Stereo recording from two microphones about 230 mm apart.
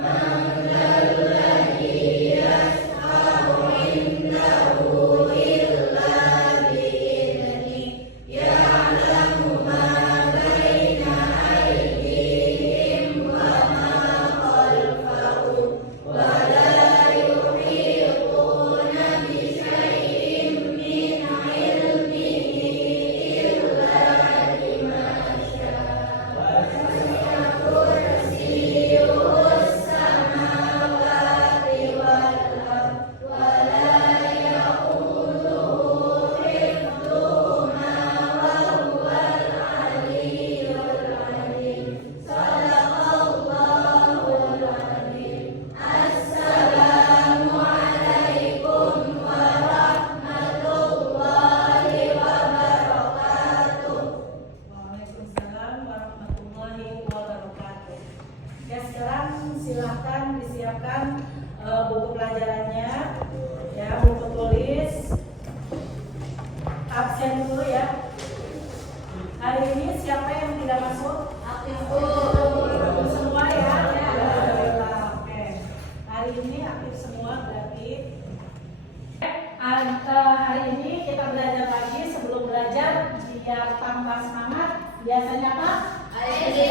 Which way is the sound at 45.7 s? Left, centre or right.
Left.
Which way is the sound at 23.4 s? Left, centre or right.
Left.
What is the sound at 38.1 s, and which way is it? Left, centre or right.
Chant, left.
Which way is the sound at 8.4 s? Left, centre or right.
Left.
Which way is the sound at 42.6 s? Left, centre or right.
Left.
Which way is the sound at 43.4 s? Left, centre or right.
Left.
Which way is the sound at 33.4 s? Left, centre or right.
Left.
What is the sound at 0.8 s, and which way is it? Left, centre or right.
Choir, left.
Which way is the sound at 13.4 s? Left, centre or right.
Left.